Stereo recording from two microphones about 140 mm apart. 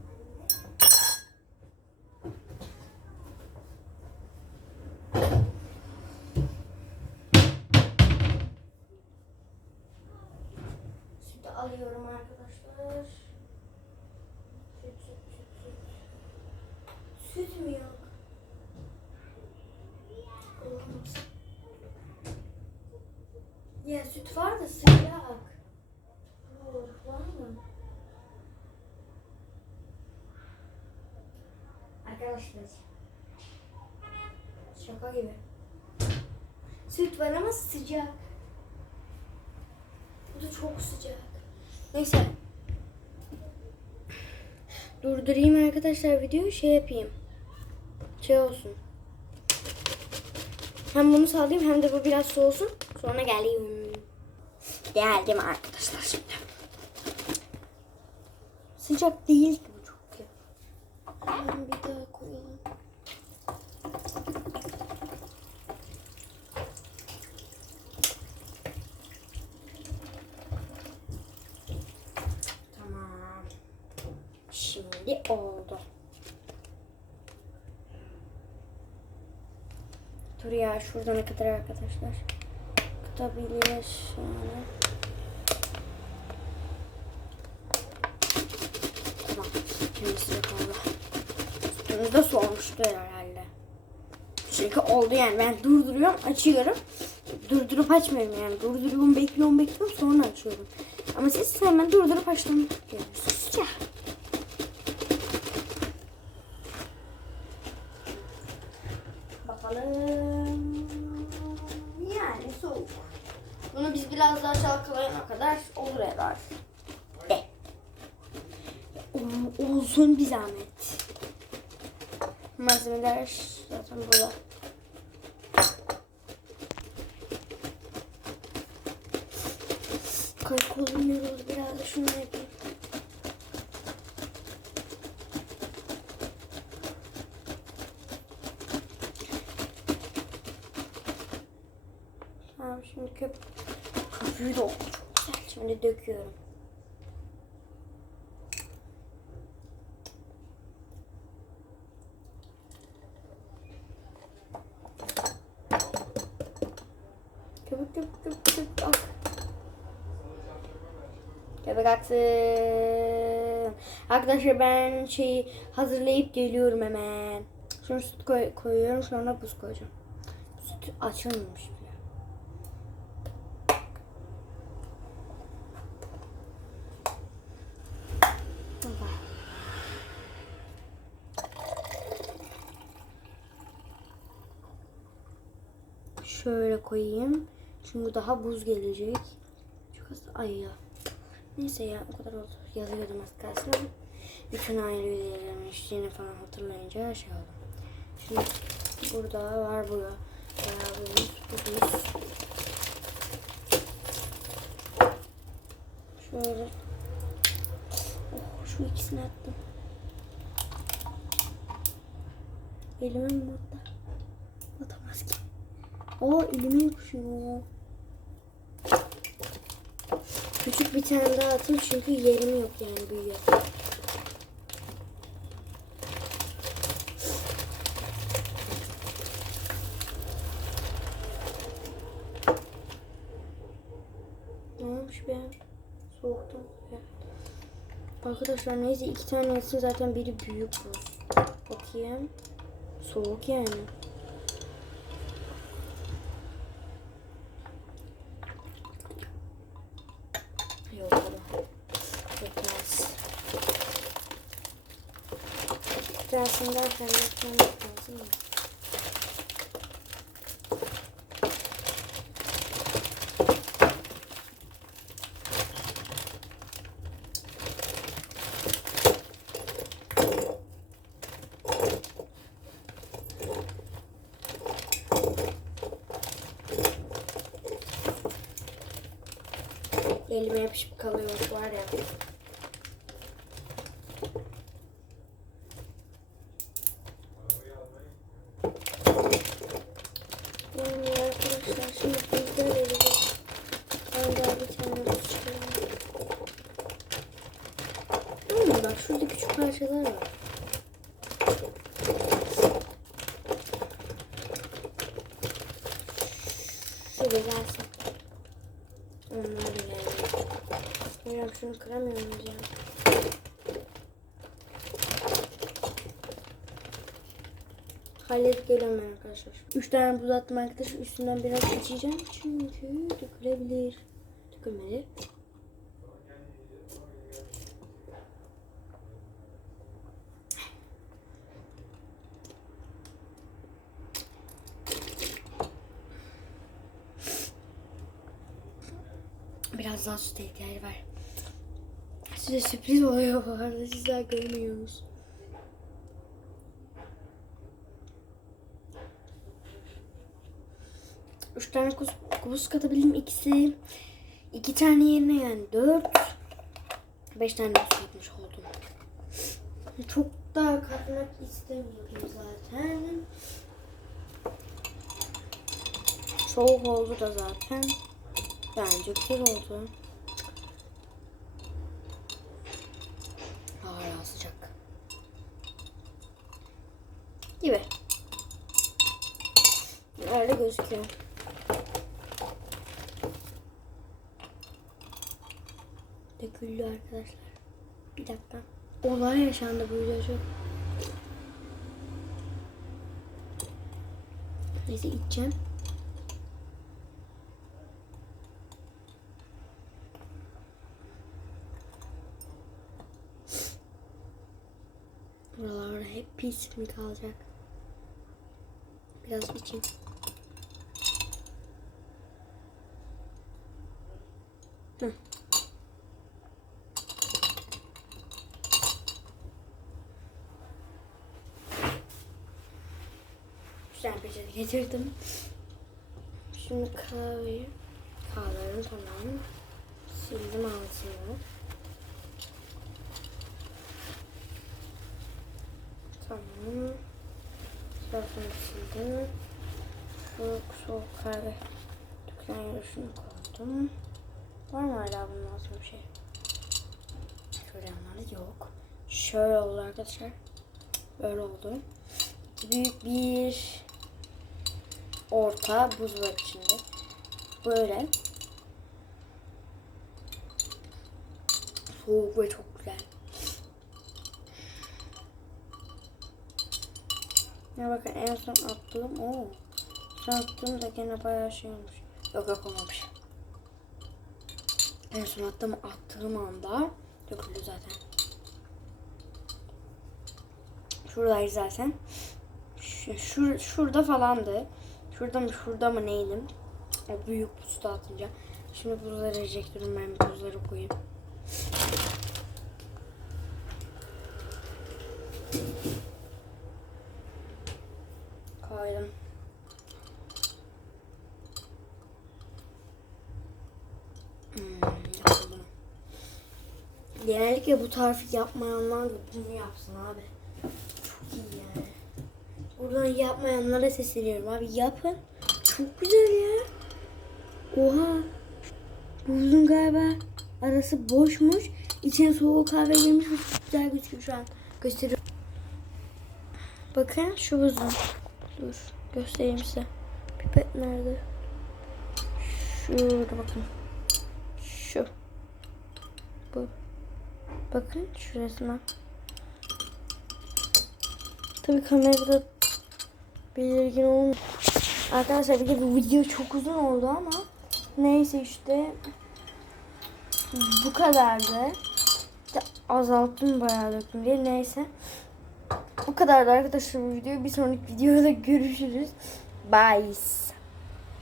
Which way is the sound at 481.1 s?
Centre (ahead or behind).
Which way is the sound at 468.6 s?
Centre (ahead or behind).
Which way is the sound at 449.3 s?
10° left (ahead or behind).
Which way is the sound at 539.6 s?
25° right (ahead or behind).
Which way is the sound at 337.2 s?
10° right (ahead or behind).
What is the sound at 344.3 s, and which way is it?
Speech, 15° right (ahead or behind).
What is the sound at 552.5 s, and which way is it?
Speech, 10° right (ahead or behind).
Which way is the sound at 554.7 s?
10° right (ahead or behind).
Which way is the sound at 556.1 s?
20° right (ahead or behind).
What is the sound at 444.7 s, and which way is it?
A woman's voice, 15° left (ahead or behind).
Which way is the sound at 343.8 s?
20° right (ahead or behind).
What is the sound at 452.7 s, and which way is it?
Speech, 15° right (ahead or behind).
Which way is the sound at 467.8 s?
10° right (ahead or behind).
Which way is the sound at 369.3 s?
30° right (ahead or behind).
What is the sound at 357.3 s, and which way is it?
Speech, 10° right (ahead or behind).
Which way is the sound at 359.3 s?
15° right (ahead or behind).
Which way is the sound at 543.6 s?
Centre (ahead or behind).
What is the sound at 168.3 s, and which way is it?
Speech, 25° right (ahead or behind).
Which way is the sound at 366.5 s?
30° right (ahead or behind).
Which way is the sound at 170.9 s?
15° right (ahead or behind).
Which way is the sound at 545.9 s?
35° right (ahead or behind).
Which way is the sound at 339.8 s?
10° right (ahead or behind).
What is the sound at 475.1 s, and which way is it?
A woman's voice, 5° right (ahead or behind).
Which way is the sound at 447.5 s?
10° left (ahead or behind).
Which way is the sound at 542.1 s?
10° left (ahead or behind).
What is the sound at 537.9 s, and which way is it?
A woman's voice, 5° left (ahead or behind).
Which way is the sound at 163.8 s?
10° right (ahead or behind).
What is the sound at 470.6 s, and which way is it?
A woman's voice, 5° right (ahead or behind).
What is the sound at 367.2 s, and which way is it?
Speech, 15° right (ahead or behind).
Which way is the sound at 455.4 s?
10° right (ahead or behind).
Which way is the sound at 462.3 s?
5° right (ahead or behind).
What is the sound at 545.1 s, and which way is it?
A woman's voice, 20° right (ahead or behind).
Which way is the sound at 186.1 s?
25° right (ahead or behind).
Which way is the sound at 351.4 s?
10° right (ahead or behind).